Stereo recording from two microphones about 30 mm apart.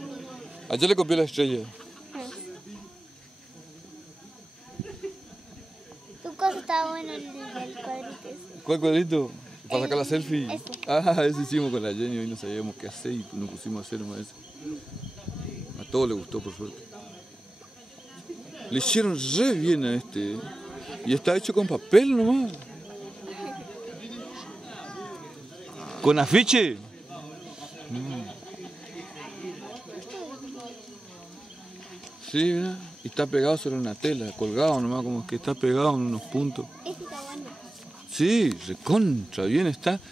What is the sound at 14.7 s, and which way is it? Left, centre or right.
Speech, centre.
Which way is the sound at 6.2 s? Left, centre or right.
Right.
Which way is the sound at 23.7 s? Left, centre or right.
Left.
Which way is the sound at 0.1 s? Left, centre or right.
Centre.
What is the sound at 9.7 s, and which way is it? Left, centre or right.
Speech, centre.